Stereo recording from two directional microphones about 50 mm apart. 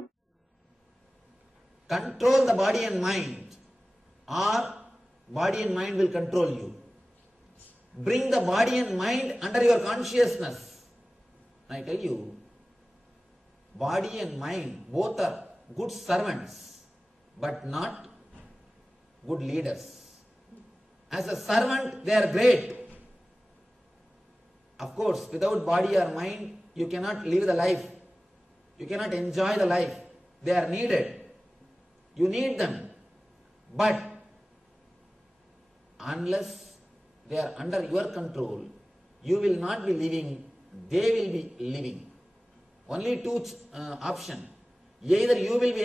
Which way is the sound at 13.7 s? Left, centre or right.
Centre.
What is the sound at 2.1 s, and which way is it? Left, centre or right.
A man's voice, centre.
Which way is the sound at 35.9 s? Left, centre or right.
Centre.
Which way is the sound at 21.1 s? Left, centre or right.
Centre.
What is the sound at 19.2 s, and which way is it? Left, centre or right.
A man's voice, centre.